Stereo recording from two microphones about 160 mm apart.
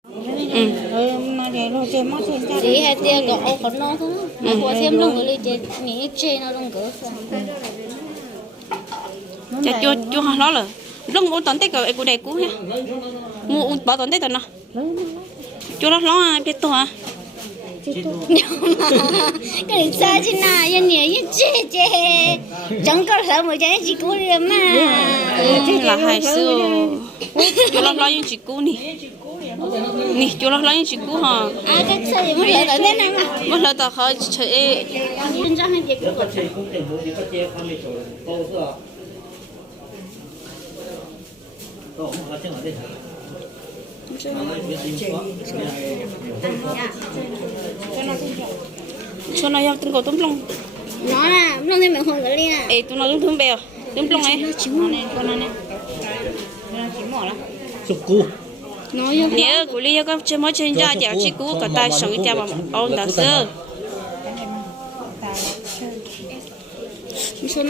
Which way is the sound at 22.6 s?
55° left (ahead or behind).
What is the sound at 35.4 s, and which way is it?
A woman's voice, 90° left.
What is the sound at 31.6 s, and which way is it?
A child's voice, 65° left (ahead or behind).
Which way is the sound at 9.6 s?
5° left (ahead or behind).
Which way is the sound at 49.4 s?
15° right (ahead or behind).